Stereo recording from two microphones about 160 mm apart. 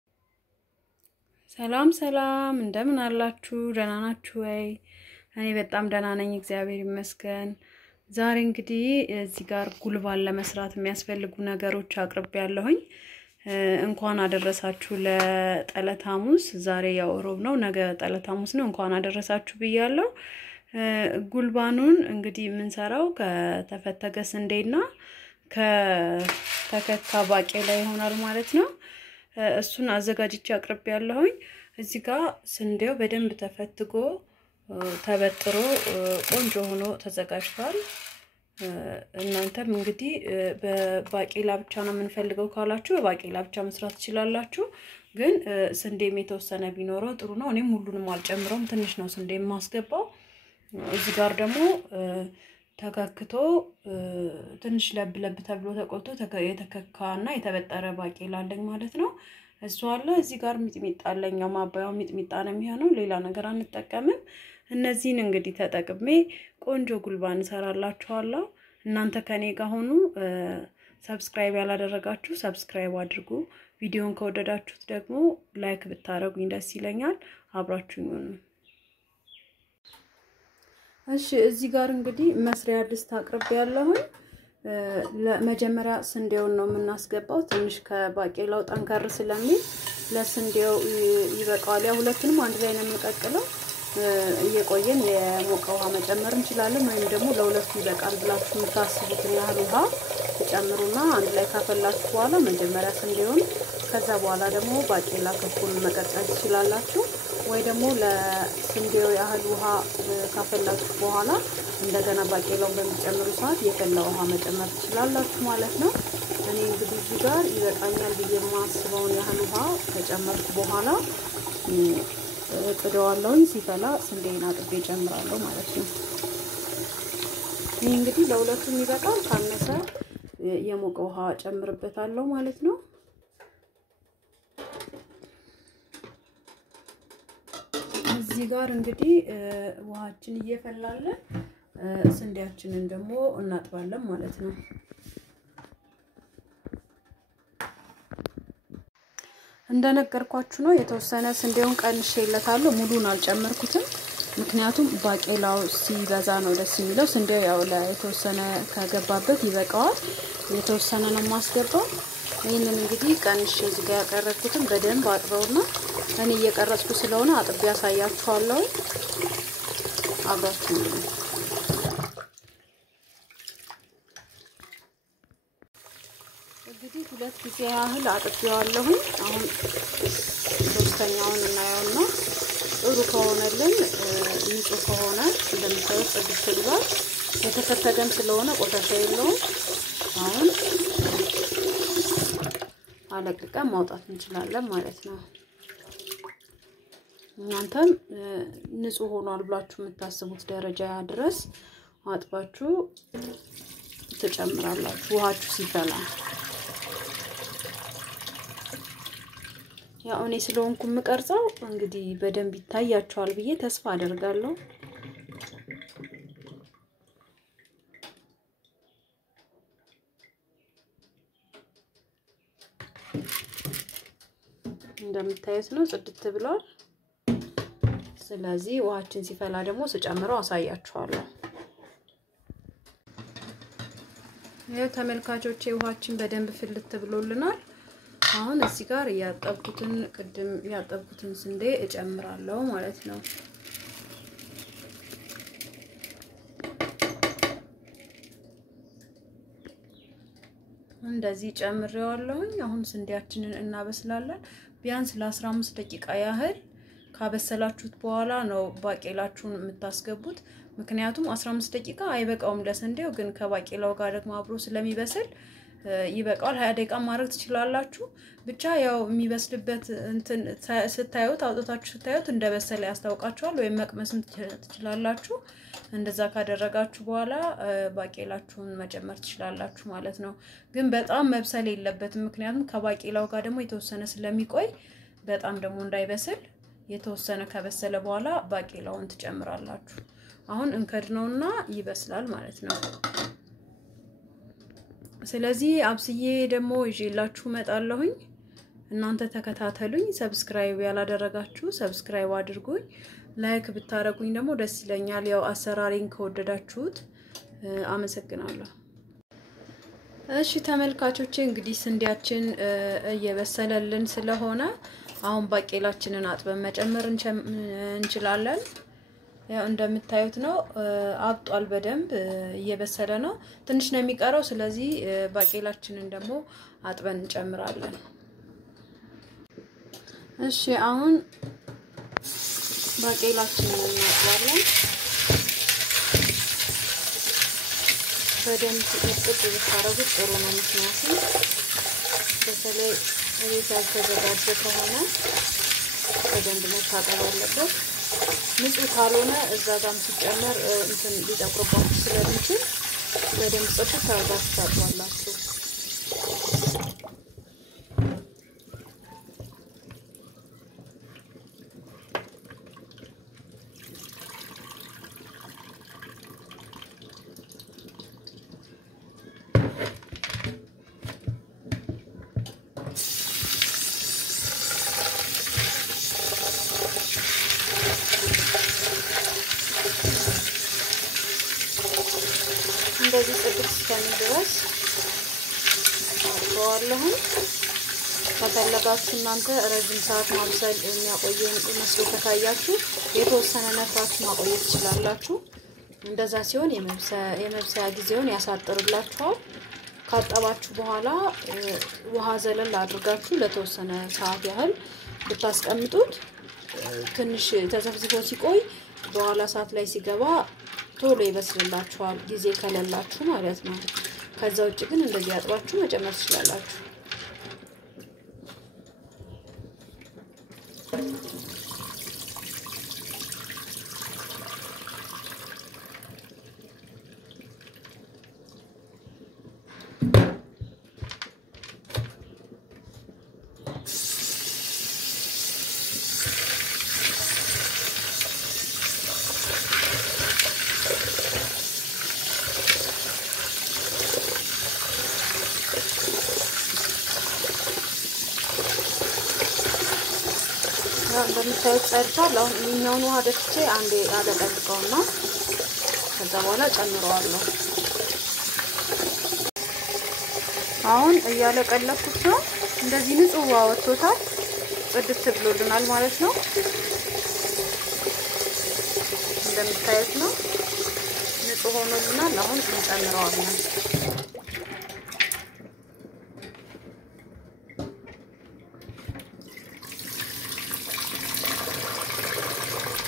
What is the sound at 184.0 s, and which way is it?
Water, 20° right (ahead or behind).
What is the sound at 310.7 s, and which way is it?
Speech, 25° right (ahead or behind).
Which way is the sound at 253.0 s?
10° right (ahead or behind).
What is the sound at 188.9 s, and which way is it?
Speech, 40° right (ahead or behind).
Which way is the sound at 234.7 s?
15° right (ahead or behind).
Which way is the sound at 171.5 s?
20° right (ahead or behind).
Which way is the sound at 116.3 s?
20° right (ahead or behind).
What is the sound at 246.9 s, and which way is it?
Music, 10° right (ahead or behind).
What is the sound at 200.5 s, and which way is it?
Speech, 20° right (ahead or behind).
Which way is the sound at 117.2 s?
20° right (ahead or behind).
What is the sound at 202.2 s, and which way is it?
Speech, 5° right (ahead or behind).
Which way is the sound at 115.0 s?
20° right (ahead or behind).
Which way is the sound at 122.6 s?
20° right (ahead or behind).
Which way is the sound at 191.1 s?
40° right (ahead or behind).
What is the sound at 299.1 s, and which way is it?
A woman's voice, 15° right (ahead or behind).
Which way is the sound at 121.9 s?
45° right (ahead or behind).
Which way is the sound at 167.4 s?
20° right (ahead or behind).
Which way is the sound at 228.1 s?
20° right (ahead or behind).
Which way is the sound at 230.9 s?
Centre (ahead or behind).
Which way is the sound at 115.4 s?
20° right (ahead or behind).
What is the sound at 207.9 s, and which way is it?
Water tap, centre (ahead or behind).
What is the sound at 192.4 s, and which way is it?
Water, 40° right (ahead or behind).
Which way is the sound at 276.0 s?
Centre (ahead or behind).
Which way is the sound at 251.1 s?
5° right (ahead or behind).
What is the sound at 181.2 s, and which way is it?
Speech, 20° right (ahead or behind).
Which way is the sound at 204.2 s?
Centre (ahead or behind).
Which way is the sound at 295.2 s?
15° right (ahead or behind).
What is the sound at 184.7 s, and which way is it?
Water tap, 20° right (ahead or behind).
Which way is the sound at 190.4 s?
40° right (ahead or behind).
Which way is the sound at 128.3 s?
20° right (ahead or behind).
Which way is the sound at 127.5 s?
20° right (ahead or behind).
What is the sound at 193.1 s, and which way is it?
Speech, 20° right (ahead or behind).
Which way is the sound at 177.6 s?
35° right (ahead or behind).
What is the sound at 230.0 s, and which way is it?
Speech, 20° right (ahead or behind).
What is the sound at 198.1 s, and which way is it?
Speech, 20° right (ahead or behind).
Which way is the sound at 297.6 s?
5° right (ahead or behind).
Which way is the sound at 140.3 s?
45° right (ahead or behind).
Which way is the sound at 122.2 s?
20° right (ahead or behind).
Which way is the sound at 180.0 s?
20° right (ahead or behind).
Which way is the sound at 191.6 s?
40° right (ahead or behind).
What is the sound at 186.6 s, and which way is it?
Speech, 20° right (ahead or behind).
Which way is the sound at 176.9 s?
20° right (ahead or behind).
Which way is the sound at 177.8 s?
20° right (ahead or behind).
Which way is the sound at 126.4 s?
20° right (ahead or behind).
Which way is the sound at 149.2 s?
25° right (ahead or behind).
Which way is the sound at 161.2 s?
20° right (ahead or behind).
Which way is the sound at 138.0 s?
25° right (ahead or behind).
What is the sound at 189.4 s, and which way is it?
Water tap, 40° right (ahead or behind).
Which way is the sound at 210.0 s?
15° right (ahead or behind).